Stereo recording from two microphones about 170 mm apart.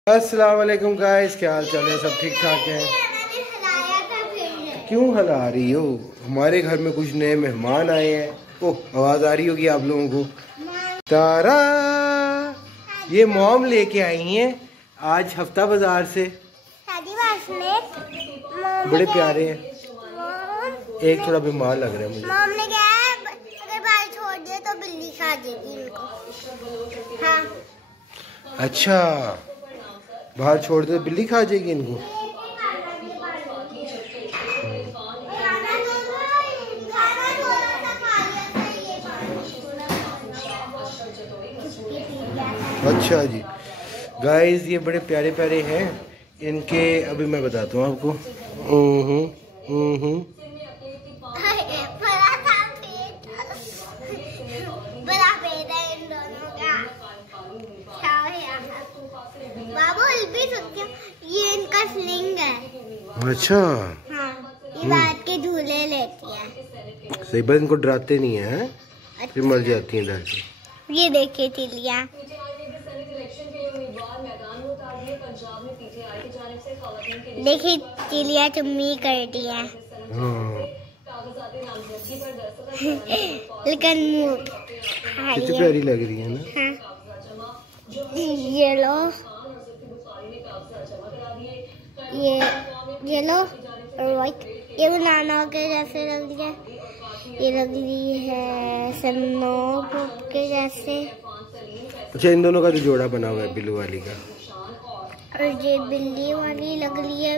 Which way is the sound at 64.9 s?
70° right (ahead or behind).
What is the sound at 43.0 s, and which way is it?
Speech, 10° right (ahead or behind).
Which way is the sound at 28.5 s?
30° right (ahead or behind).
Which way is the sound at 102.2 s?
15° left (ahead or behind).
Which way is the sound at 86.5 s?
55° right (ahead or behind).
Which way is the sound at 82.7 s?
40° right (ahead or behind).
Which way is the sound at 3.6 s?
50° right (ahead or behind).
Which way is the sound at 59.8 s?
90° right.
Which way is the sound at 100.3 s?
45° right (ahead or behind).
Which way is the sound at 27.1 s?
55° right (ahead or behind).